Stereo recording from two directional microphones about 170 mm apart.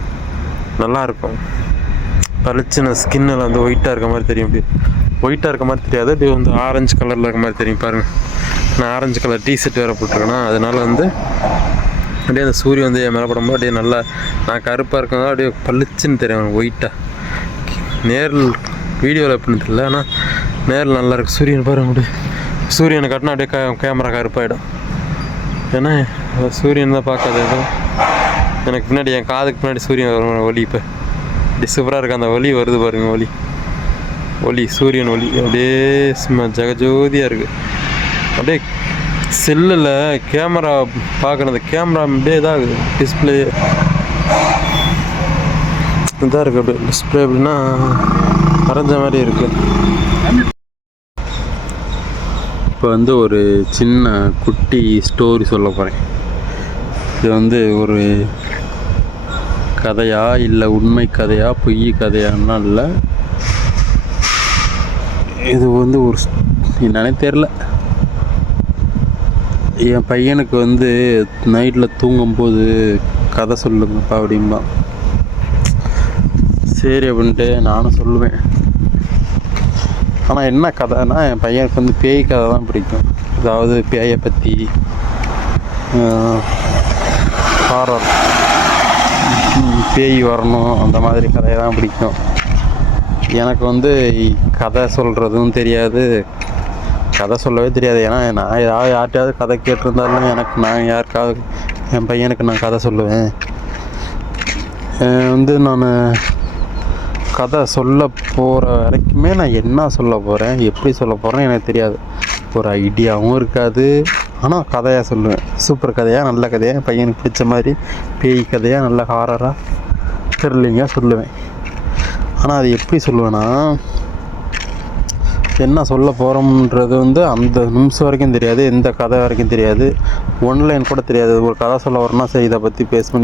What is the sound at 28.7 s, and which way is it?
Speech, centre (ahead or behind).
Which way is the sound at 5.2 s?
25° right (ahead or behind).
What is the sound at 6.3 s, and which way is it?
Speech, centre (ahead or behind).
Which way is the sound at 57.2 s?
20° right (ahead or behind).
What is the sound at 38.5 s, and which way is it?
Speech, centre (ahead or behind).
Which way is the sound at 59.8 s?
20° right (ahead or behind).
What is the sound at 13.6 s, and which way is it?
Speech, centre (ahead or behind).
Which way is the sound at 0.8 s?
Centre (ahead or behind).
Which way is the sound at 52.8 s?
25° right (ahead or behind).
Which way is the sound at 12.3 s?
Centre (ahead or behind).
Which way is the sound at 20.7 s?
Centre (ahead or behind).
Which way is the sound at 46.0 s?
Centre (ahead or behind).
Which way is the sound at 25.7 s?
Centre (ahead or behind).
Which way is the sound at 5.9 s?
20° right (ahead or behind).